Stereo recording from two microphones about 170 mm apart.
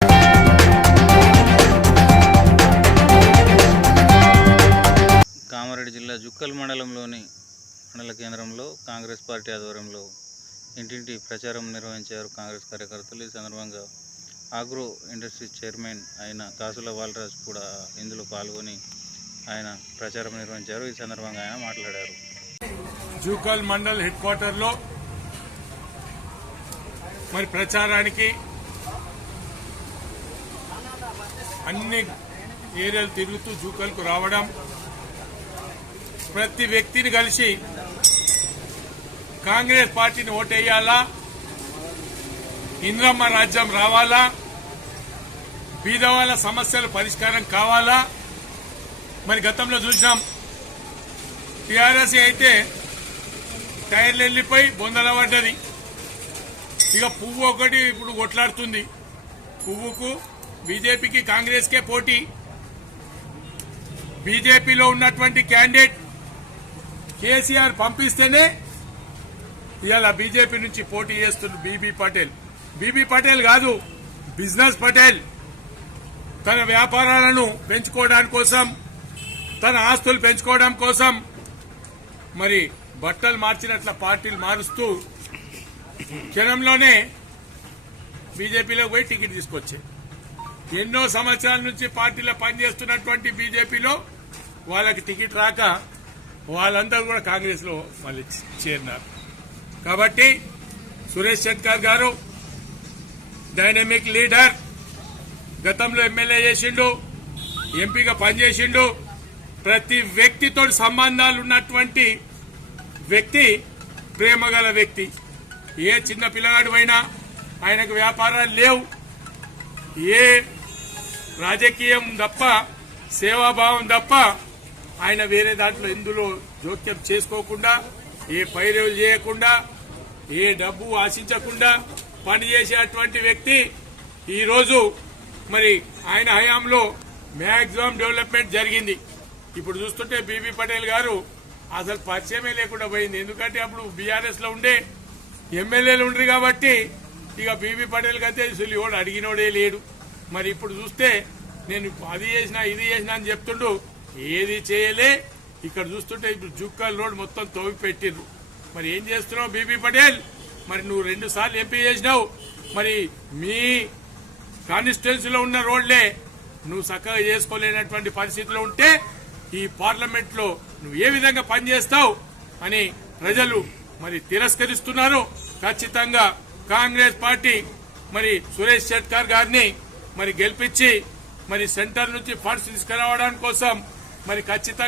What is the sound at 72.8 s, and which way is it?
A man's voice, 20° right (ahead or behind).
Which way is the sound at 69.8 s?
20° right (ahead or behind).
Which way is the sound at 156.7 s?
10° right (ahead or behind).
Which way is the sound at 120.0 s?
10° right (ahead or behind).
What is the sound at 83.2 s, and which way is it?
A man's voice, 20° right (ahead or behind).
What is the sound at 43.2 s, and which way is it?
A man's voice, 5° right (ahead or behind).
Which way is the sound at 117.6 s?
15° right (ahead or behind).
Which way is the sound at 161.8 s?
Centre (ahead or behind).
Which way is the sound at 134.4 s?
40° right (ahead or behind).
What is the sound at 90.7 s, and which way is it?
A man's voice, 20° right (ahead or behind).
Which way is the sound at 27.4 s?
10° right (ahead or behind).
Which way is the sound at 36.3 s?
10° right (ahead or behind).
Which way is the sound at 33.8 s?
15° right (ahead or behind).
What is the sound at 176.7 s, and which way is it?
A man's voice, 5° right (ahead or behind).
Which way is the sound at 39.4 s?
10° right (ahead or behind).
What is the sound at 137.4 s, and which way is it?
A man's voice, 15° right (ahead or behind).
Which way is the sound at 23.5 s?
15° right (ahead or behind).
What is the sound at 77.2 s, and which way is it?
A man's voice, 20° right (ahead or behind).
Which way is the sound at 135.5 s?
30° right (ahead or behind).